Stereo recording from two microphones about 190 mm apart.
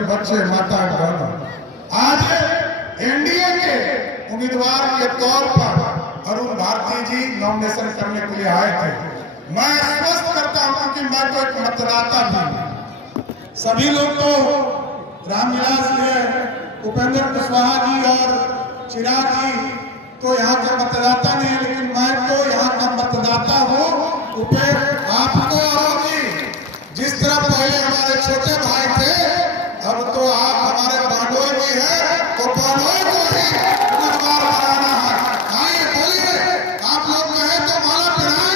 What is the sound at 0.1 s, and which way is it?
Speech, 75° right (ahead or behind).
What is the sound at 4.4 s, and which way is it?
A man's voice, 80° right.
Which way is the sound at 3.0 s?
85° right.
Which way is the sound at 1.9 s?
75° right (ahead or behind).